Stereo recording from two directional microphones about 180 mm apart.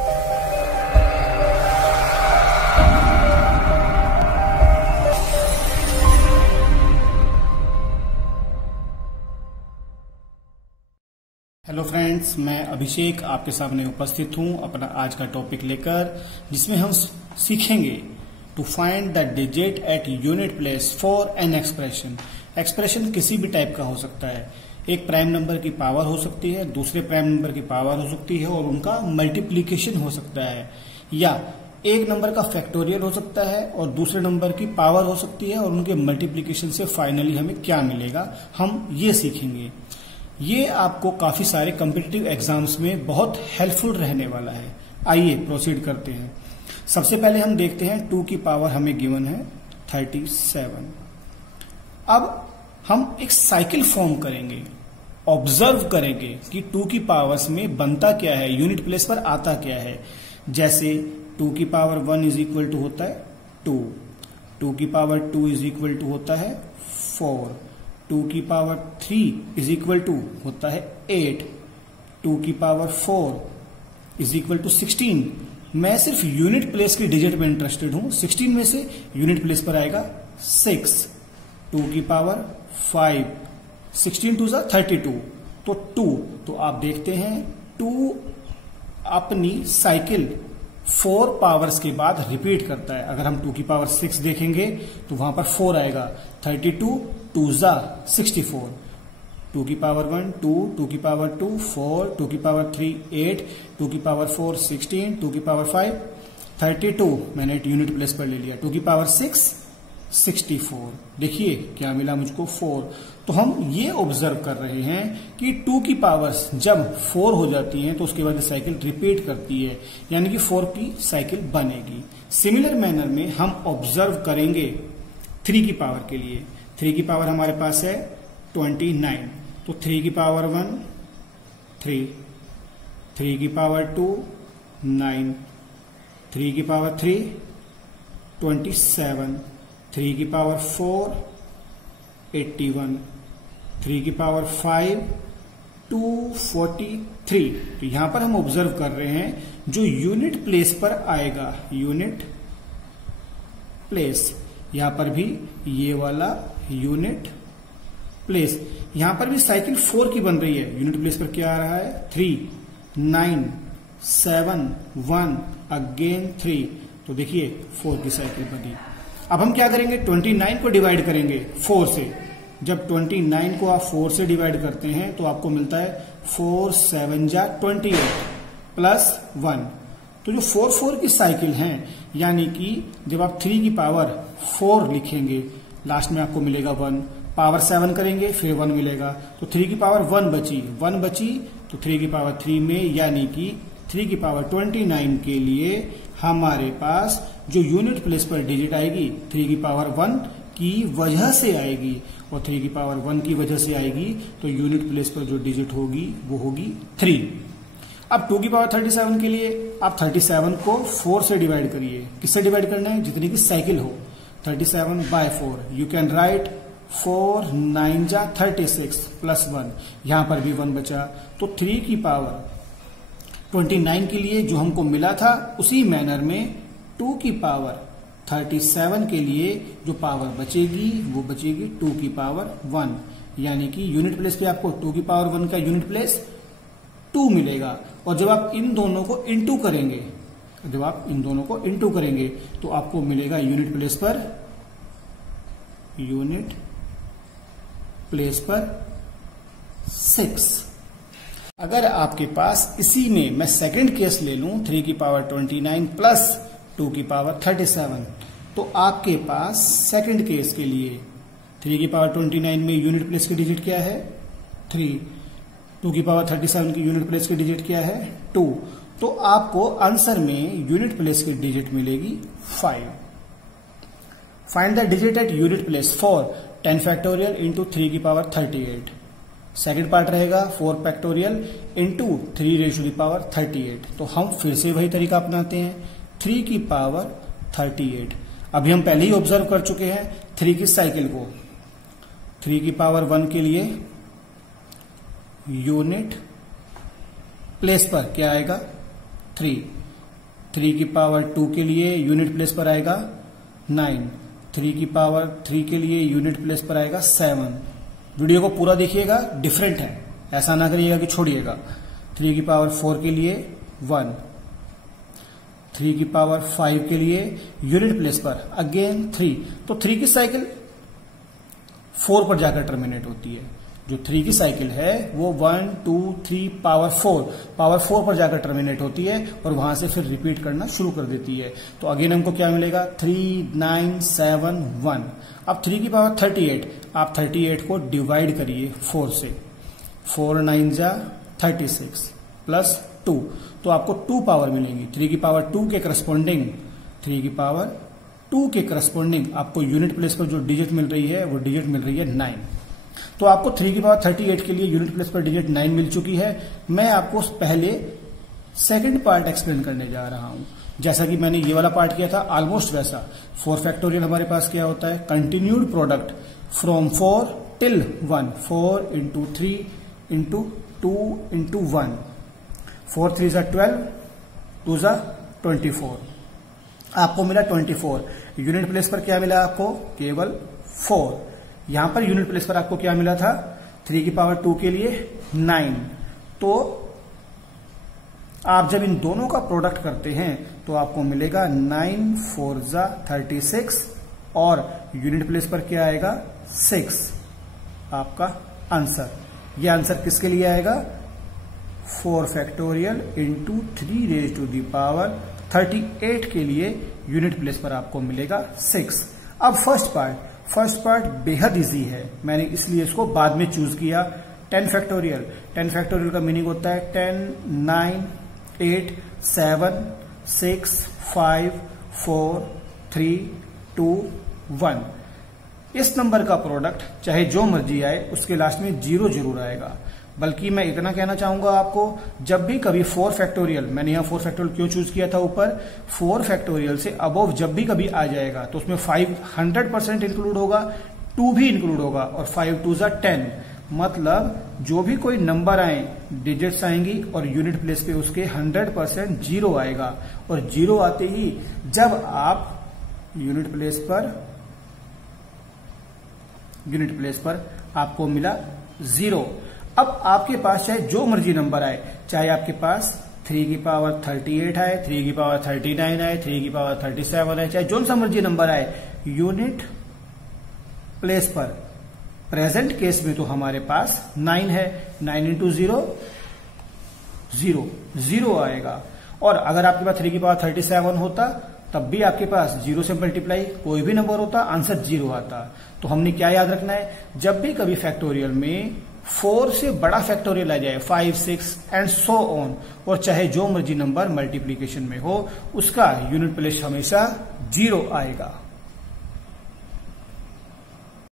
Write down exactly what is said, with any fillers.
Hello friends, मैं अभिषेक आपके सामने उपस्थित हूं अपना आज का टॉपिक लेकर, जिसमें हम सीखेंगे to find the digit eight unit place for an expression. Expression किसी भी टाइप का हो सकता है। एक प्राइम नंबर की पावर हो सकती है, दूसरे प्राइम नंबर की पावर हो सकती है और उनका मल्टीप्लीकेशन हो सकता है, या एक नंबर का फैक्टोरियल हो सकता है और दूसरे नंबर की पावर हो सकती है और उनके मल्टीप्लीकेशन से फाइनली हमें क्या मिलेगा, हम ये सीखेंगे। ये आपको काफी सारे कॉम्पिटिटिव एग्जाम्स में बहुत हेल्पफुल रहने वाला है। आइए प्रोसीड करते हैं। सबसे पहले हम देखते हैं टू की पावर हमें गिवन है थर्टी सेवन। अब हम एक साइकिल फॉर्म करेंगे, ऑब्जर्व करेंगे कि टू की पावर्स में बनता क्या है, यूनिट प्लेस पर आता क्या है। जैसे टू की power one is equal to होता है टू, टू की power two is equal to होता है फोर, टू की power three is equal to होता है एट, टू की power four is equal to sixteen. मैं सिर्फ यूनिट प्लेस की डिजिट में इंटरेस्टेड हूं। सिक्सटीन में से यूनिट प्लेस पर आएगा सिक्स, टू की पावर फाइव, सिक्सटीन टू जा थर्टी टू, तो टू। तो आप देखते हैं टू अपनी साइकिल फोर पावर्स के बाद रिपीट करता है। अगर हम टू की पावर सिक्स देखेंगे तो वहां पर फोर आएगा, थर्टी टू टू जा सिक्सटी फोर, टू की पावर वन टू, टू की पावर टू फोर, टू की पावर थ्री एट, टू की पावर फोर सिक्सटीन, टू की पावर फाइव थर्टी टू, मैंने यूनिट प्लेस पर ले लिया, टू की पावर सिक्स सिक्सटी फोर। देखिए क्या मिला मुझको, फोर। तो हम ये ऑब्जर्व कर रहे हैं कि टू की पावर्स जब फोर हो जाती हैं तो उसके बाद साइकिल रिपीट करती है, यानी कि फोर की साइकिल बनेगी। सिमिलर मैनर में हम ऑब्जर्व करेंगे थ्री की पावर के लिए। थ्री की पावर हमारे पास है ट्वेंटी नाइन, तो थ्री की पावर वन थ्री, थ्री की पावर टू नाइन, थ्री की power three twenty seven, three की power four eighty one, three की power five to forty three. तो यहां पर हम ऑब्जर्व कर रहे हैं जो यूनिट प्लेस पर आएगा, यूनिट प्लेस, यहां पर भी ये वाला यूनिट प्लेस, यहां पर भी साइकिल फोर की बन रही है। यूनिट प्लेस पर क्या आ रहा है, three, nine, seven, one, again three, तो देखिए फोर की साइकिल बनी। अब हम क्या करेंगे, ट्वेंटी नाइन को डिवाइड करेंगे फोर से। जब ट्वेंटी नाइन को आप फोर से डिवाइड करते हैं तो आपको मिलता है फोर सेवन जा ट्वेंटी एट प्लस वन। तो जो फोर फोर की साइकिल हैं, यानी कि जब आप थ्री की पावर फोर लिखेंगे लास्ट में आपको मिलेगा वन, पावर सेवन करेंगे फिर वन मिलेगा, तो थ्री की पावर वन बची, वन बची तो थ्री की पावर थ्री में, यानी कि थ्री की पावर ट्वेंटी नाइन के लिए हमारे पास जो यूनिट प्लेस पर डिजिट आएगी थ्री की पावर वन की वजह से आएगी, और थ्री की पावर वन की वजह से आएगी, तो यूनिट प्लेस पर जो डिजिट होगी वो होगी थ्री। अब टू की पावर थर्टी सेवन के लिए आप थर्टी सेवन को फोर से डिवाइड करिए। किससे डिवाइड करना है, जितनी की साइकिल हो, thirty seven by four. You can write four nine जा थर्टी सिक्स प्लस वन, यहां पर भी वन बचा, तो थ्री की पावर ट्वेंटी नाइन के लिए जो हमको मिला था उसी मैनर में टू की पावर थर्टी सेवन के लिए जो पावर बचेगी वो बचेगी टू की पावर वन, यानी कि यूनिट प्लेस पे आपको टू की पावर वन का यूनिट प्लेस टू मिलेगा। और जब आप इन दोनों को इनटू करेंगे, जब आप इन दोनों को इनटू करेंगे तो आपको मिलेगा यूनिट प्लेस पर, यूनिट प्लेस पर सिक्स। अगर आपके पास इसी में मैं सेकंड केस ले लूं, थ्री की power twenty nine plus two की पावर थर्टी सेवन, तो आपके पास सेकंड केस के लिए थ्री की पावर ट्वेंटी नाइन में यूनिट प्लेस की डिजिट क्या है? थ्री। टू की पावर थर्टी सेवन की यूनिट प्लेस की डिजिट क्या है? टू। तो आपको आंसर में यूनिट प्लेस की डिजिट मिलेगी five. Find the digit eight unit place for ten factorial into three की power thirty eight. Second part रहेगा four factorial into three raise to the power thirty eight. तो हम फिर से वही तरीका अपनाते हैं, थ्री की पावर थर्टी एट। अभी हम पहले ही ऑब्जर्व कर चुके हैं थ्री की साइकिल को। थ्री की पावर वन के लिए यूनिट प्लेस पर क्या आएगा? थ्री। थ्री की पावर टू के लिए यूनिट प्लेस पर आएगा नाइन। थ्री की पावर थ्री के लिए यूनिट प्लेस पर आएगा सेवन। वीडियो को पूरा देखिएगा, डिफरेंट है, ऐसा ना करिएगा कि छोड़िएगा। थ्री की पावर फोर के लिए वन। थ्री की पावर फाइव के लिए यूनिट प्लेस पर अगेन थ्री। तो थ्री की साइकिल फोर पर जाकर टर्मिनेट होती है। जो थ्री की साइकिल है वो one two three power four power four पर जाकर टर्मिनेट होती है और वहां से फिर रिपीट करना शुरू कर देती है। तो अगेन हमको क्या मिलेगा? Three nine seven one. अब थ्री की पावर थर्टी एट, आप थर्टी एट को डिवाइड करिए फोर से। फोर नाइन जा थर्टी सिक्स प्लस टू, तो आपको टू पावर मिलेंगी। थ्री की पावर टू के करस्पॉन्डिंग थ्री की पावर टू के करस्पॉन्डिंग आपको यूनिट प्लेस पर जो डिजिट मिल रही है वो डिजिट मिल रही है नाइन। तो आपको थ्री की पावर थर्टी एट के लिए यूनिट प्लेस पर डिजिट नाइन मिल चुकी है। मैं आपको पहले सेकंड पार्ट एक्सप्लेन करने जा रहा हूं। जैसा कि मैंने ये वाला पार्ट किया था ऑलमोस्ट वैसा। फोर फैक्टोरियल हमारे पास क्या होता है? Continued product from four till one. Four into three into two into one. Four three जा ट्वेल्व, टू जा ट्वेंटी फोर। आपको मिला ट्वेंटी फोर। यूनिट प्लेस पर क्या मिला आपको? केवल फोर। यहां पर यूनिट प्लेस पर आपको क्या मिला था? थ्री की पावर टू के लिए नाइन। तो आप जब इन दोनों का प्रोडक्ट करते हैं तो आपको मिलेगा नाइन फोर जा थर्टी सिक्स और यूनिट प्लेस पर क्या आएगा? सिक्स। आपका आंसर, ये आंसर किसके लिए आएगा? Four factorial into three raise to the power thirty eight के लिए यूनिट प्लेस पर आपको मिलेगा सिक्स। अब फर्स्ट पार्ट, फर्स्ट पार्ट बेहद इजी है, मैंने इसलिए इसको बाद में चूज किया। टेन फैक्टोरियल, टेन फैक्टोरियल का मीनिंग होता है ten nine eight seven six five four three to one. इस नंबर का प्रोडक्ट चाहे जो मर्जी आए उसके लास्ट में जीरो जरूर आएगा। बल्कि मैं इतना कहना चाहूंगा आपको, जब भी कभी फोर फैक्टोरियल, मैंने यहां फोर फैक्टोरियल क्यों चूज किया था ऊपर, फोर फैक्टोरियल से अबोव जब भी कभी आ जाएगा तो उसमें फाइव हंड्रेड परसेंट इंक्लूड होगा, टू भी इंक्लूड होगा और फाइव टू जा टेन। मतलब जो भी कोई नंबर आए, डिजिट्स आएंगी और यूनिट प्लेस पे उसके हंड्रेड परसेंट जीरो आएगा। और जीरो आते ही जब आप unit place per unit place पर आपको मिला जीरो। अब आपके पास चाहे जो मर्जी नंबर आए, चाहे आपके पास थ्री की पावर थर्टी एट आए, थ्री की पावर थर्टी नाइन आए, थ्री की पावर थर्टी सेवन आए, चाहे जो सा मर्जी नंबर आए, यूनिट प्लेस पर प्रेजेंट केस में तो हमारे पास नाइन है, nine into zero zero zero आएगा। और अगर आपके पास थ्री की पावर थर्टी सेवन होता तब भी आपके पास जीरो से मल्टीप्लाई कोई भी नंबर होता, आंसर जीरो आता। तो हमने क्या याद रखना है, जब भी कभी फैक्टोरियल में फोर से बड़ा फैक्टोरियल आ जाए, five six and so on, और चाहे जो मर्जी नंबर मल्टीप्लीकेशन में हो, उसका यूनिट प्लेस हमेशा जीरो आएगा।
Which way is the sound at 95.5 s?
30° left (ahead or behind).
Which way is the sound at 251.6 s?
30° left (ahead or behind).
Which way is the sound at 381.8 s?
10° left (ahead or behind).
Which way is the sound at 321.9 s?
25° left (ahead or behind).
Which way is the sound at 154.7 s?
35° left (ahead or behind).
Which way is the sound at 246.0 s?
30° left (ahead or behind).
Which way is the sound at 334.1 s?
25° left (ahead or behind).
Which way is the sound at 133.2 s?
40° left (ahead or behind).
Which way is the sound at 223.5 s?
30° left (ahead or behind).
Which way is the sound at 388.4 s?
15° left (ahead or behind).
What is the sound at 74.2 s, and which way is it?
A man's voice, 35° left (ahead or behind).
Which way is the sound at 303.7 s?
30° left (ahead or behind).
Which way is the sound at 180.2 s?
35° left (ahead or behind).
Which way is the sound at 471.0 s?
10° left (ahead or behind).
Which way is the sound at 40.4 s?
30° left (ahead or behind).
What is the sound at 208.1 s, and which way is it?
A man's voice, 30° left (ahead or behind).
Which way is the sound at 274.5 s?
15° left (ahead or behind).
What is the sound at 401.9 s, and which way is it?
A man's voice, 15° left (ahead or behind).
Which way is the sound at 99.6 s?
35° left (ahead or behind).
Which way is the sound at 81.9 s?
35° left (ahead or behind).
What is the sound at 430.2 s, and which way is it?
A man's voice, 5° left (ahead or behind).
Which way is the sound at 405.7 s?
10° left (ahead or behind).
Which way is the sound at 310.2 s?
30° left (ahead or behind).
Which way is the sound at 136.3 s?
40° left (ahead or behind).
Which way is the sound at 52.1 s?
40° left (ahead or behind).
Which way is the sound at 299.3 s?
30° left (ahead or behind).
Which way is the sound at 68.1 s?
35° left (ahead or behind).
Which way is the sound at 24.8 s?
35° left (ahead or behind).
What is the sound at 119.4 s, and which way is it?
A man's voice, 30° left (ahead or behind).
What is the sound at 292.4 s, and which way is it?
Mantra, 30° left (ahead or behind).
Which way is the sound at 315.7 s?
25° left (ahead or behind).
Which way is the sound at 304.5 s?
30° left (ahead or behind).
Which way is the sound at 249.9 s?
30° left (ahead or behind).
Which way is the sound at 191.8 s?
35° left (ahead or behind).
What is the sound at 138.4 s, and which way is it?
A man's voice, 35° left (ahead or behind).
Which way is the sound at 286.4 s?
30° left (ahead or behind).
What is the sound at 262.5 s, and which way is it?
A man's voice, 30° left (ahead or behind).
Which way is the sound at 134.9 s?
40° left (ahead or behind).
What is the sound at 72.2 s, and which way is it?
A man's voice, 35° left (ahead or behind).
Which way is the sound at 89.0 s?
35° left (ahead or behind).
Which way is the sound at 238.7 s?
35° left (ahead or behind).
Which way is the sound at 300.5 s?
25° left (ahead or behind).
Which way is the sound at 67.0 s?
35° left (ahead or behind).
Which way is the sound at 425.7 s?
10° left (ahead or behind).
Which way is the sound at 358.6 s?
25° left (ahead or behind).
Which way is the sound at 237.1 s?
30° left (ahead or behind).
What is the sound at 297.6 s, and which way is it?
Mantra, 30° left (ahead or behind).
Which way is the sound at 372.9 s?
15° left (ahead or behind).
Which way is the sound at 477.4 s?
5° left (ahead or behind).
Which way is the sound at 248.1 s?
30° left (ahead or behind).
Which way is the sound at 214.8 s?
30° left (ahead or behind).